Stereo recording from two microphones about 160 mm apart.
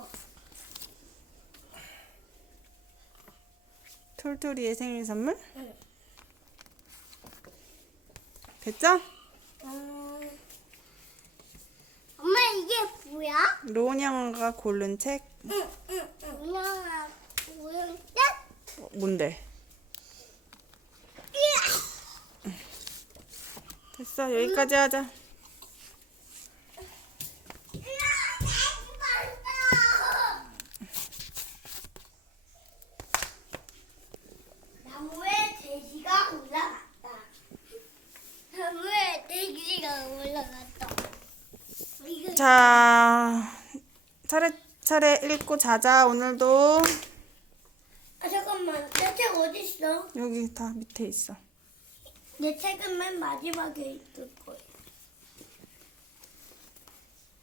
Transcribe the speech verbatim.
톨토리의 생일 선물? 응. 됐죠? 음... 엄마 이게 뭐야? 로운양아가 고른 책? 응, 응, 응. 로운양아가 고른 책? 어, 뭔데? 됐어, 여기까지 하자. 나무에 돼지가 올라갔다. 나무에 돼지가 올라갔다. 자, 차례차례 읽고 자자, 오늘도. 아, 잠깐만. 내 책 어디 있어? 여기 다 밑에 있어. 내 책은 맨 마지막에 있을 거야.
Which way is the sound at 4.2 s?
15° right (ahead or behind).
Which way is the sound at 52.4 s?
15° left (ahead or behind).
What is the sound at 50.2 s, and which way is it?
Speech, 20° right (ahead or behind).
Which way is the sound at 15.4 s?
45° left (ahead or behind).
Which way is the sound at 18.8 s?
15° right (ahead or behind).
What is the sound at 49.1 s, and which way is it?
A woman's voice, 60° left (ahead or behind).